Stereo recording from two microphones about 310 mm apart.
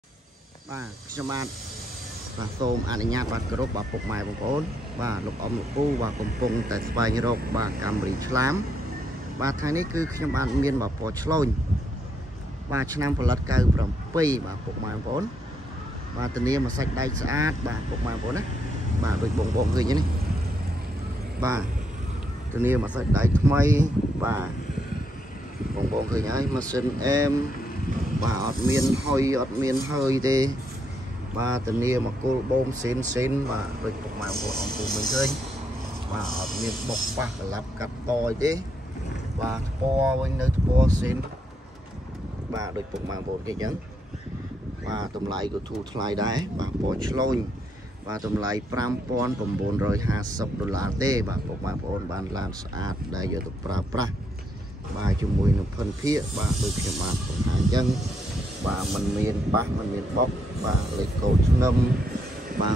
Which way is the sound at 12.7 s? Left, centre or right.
Centre.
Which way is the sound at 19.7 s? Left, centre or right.
Centre.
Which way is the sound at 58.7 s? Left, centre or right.
Centre.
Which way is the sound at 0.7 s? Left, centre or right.
Centre.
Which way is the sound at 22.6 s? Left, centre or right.
Centre.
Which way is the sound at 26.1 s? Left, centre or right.
Centre.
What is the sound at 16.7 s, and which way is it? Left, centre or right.
Speech, centre.